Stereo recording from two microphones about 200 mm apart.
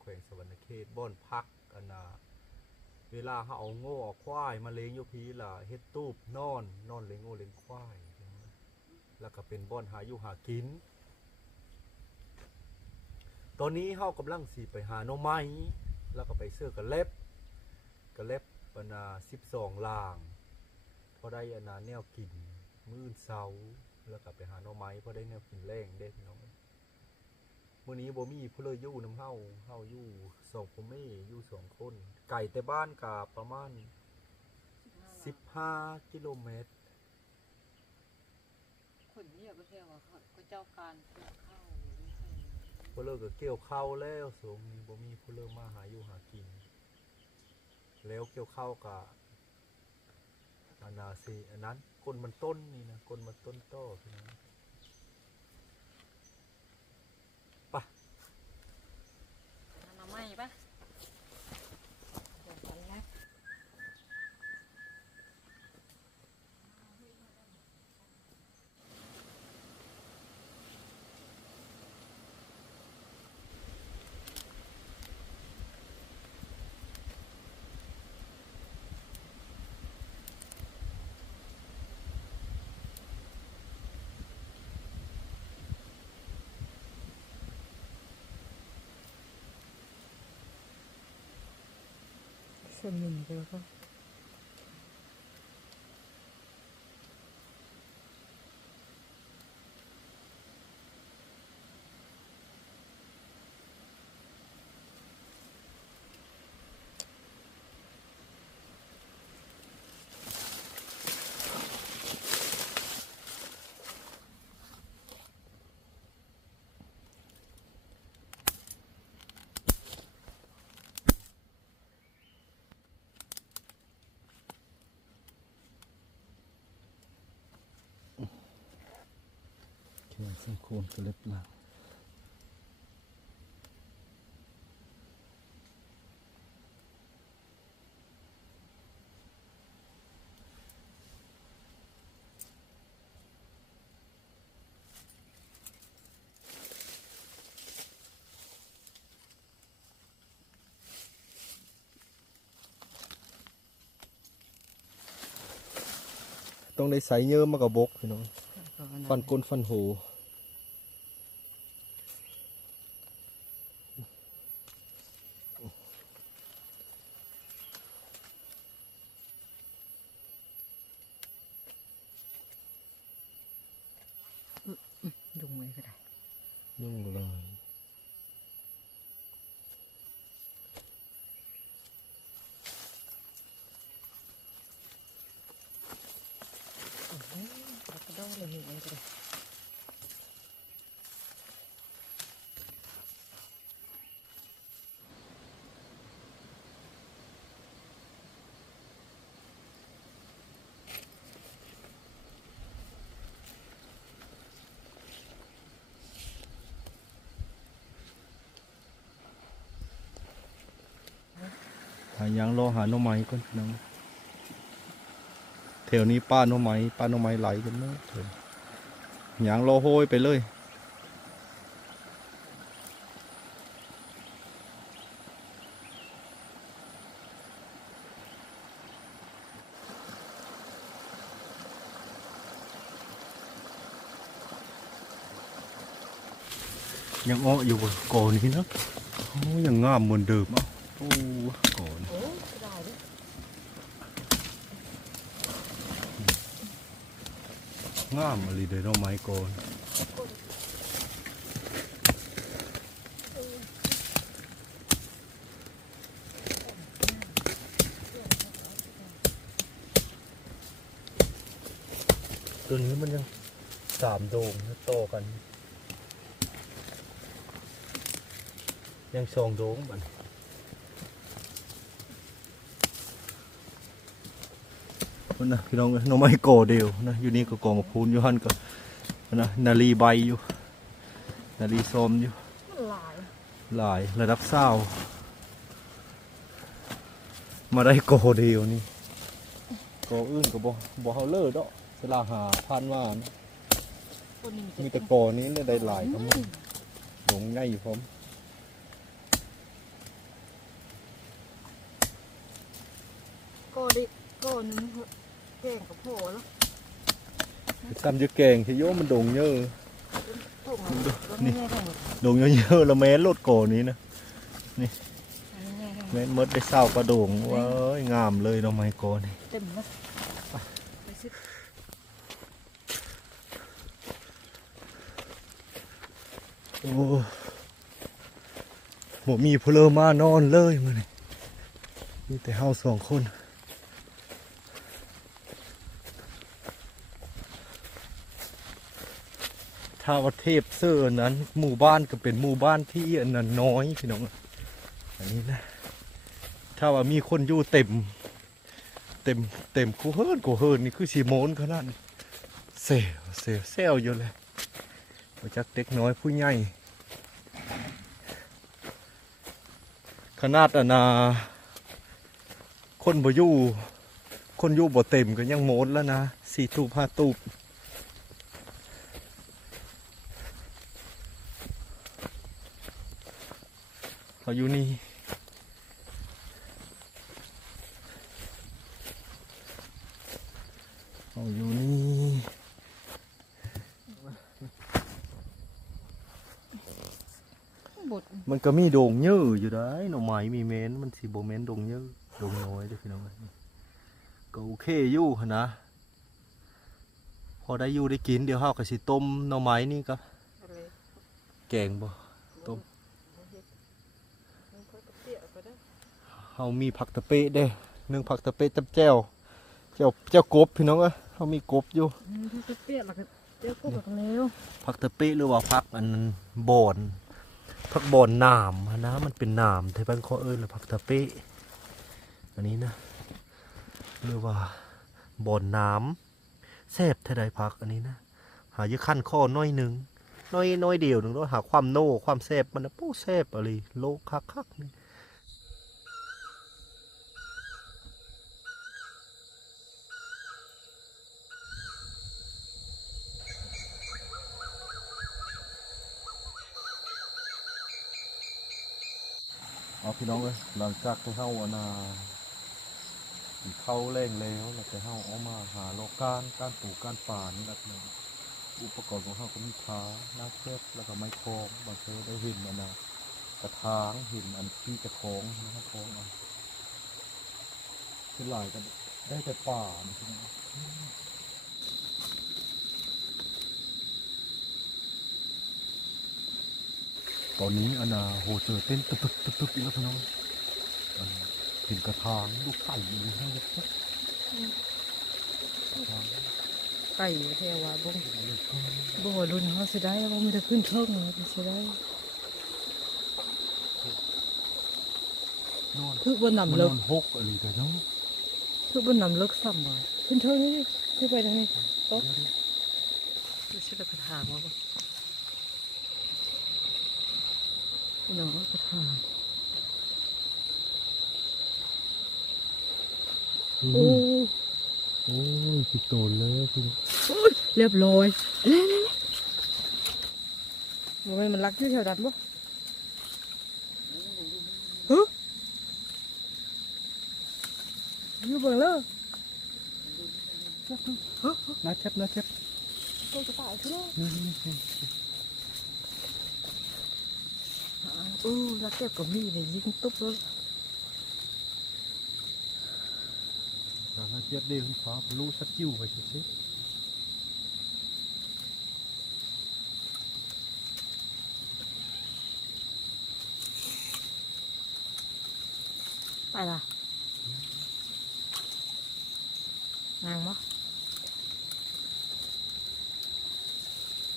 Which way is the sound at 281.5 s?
5° left (ahead or behind).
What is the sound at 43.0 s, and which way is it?
Speech, 10° left (ahead or behind).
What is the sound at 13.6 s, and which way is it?
Speech, 10° left (ahead or behind).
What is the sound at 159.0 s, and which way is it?
Speech, 25° left (ahead or behind).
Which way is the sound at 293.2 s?
25° left (ahead or behind).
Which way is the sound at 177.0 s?
35° left (ahead or behind).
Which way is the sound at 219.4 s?
Centre (ahead or behind).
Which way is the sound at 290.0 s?
20° right (ahead or behind).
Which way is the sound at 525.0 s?
15° left (ahead or behind).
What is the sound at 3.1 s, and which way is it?
Speech, 10° left (ahead or behind).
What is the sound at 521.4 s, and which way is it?
Speech, 20° left (ahead or behind).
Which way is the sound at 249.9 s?
25° right (ahead or behind).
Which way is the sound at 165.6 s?
15° left (ahead or behind).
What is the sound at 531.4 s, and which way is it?
Speech, 15° left (ahead or behind).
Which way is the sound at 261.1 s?
55° left (ahead or behind).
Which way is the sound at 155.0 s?
Centre (ahead or behind).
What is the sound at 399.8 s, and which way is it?
Speech, centre (ahead or behind).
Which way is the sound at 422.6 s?
5° right (ahead or behind).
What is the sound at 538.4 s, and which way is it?
Speech, 15° left (ahead or behind).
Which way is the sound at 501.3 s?
30° right (ahead or behind).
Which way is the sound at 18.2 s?
10° left (ahead or behind).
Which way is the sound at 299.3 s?
10° left (ahead or behind).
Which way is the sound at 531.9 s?
5° right (ahead or behind).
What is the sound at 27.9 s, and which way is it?
Speech, 10° left (ahead or behind).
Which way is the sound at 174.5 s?
5° left (ahead or behind).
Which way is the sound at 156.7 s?
15° left (ahead or behind).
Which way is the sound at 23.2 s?
10° left (ahead or behind).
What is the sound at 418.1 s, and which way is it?
Speech, 10° right (ahead or behind).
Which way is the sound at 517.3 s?
Centre (ahead or behind).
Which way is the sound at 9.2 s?
10° left (ahead or behind).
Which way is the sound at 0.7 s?
10° left (ahead or behind).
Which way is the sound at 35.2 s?
10° left (ahead or behind).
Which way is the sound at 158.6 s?
Centre (ahead or behind).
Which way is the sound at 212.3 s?
5° left (ahead or behind).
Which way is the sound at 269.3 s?
Centre (ahead or behind).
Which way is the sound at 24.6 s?
10° left (ahead or behind).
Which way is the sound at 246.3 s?
5° left (ahead or behind).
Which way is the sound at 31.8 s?
10° left (ahead or behind).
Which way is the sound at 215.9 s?
Centre (ahead or behind).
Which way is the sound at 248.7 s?
Centre (ahead or behind).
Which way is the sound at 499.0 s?
15° right (ahead or behind).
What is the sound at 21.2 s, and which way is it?
Speech, 10° left (ahead or behind).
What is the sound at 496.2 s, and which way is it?
Speech, 25° right (ahead or behind).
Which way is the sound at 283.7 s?
5° left (ahead or behind).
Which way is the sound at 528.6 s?
15° left (ahead or behind).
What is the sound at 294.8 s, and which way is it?
Speech, 20° right (ahead or behind).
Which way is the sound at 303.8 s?
10° left (ahead or behind).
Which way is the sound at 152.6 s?
25° right (ahead or behind).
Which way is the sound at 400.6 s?
5° right (ahead or behind).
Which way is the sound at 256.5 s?
55° right (ahead or behind).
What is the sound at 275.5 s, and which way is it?
Speech, 20° left (ahead or behind).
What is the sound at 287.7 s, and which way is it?
Speech, 10° left (ahead or behind).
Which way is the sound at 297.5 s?
10° right (ahead or behind).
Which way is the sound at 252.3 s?
55° right (ahead or behind).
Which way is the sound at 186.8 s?
10° left (ahead or behind).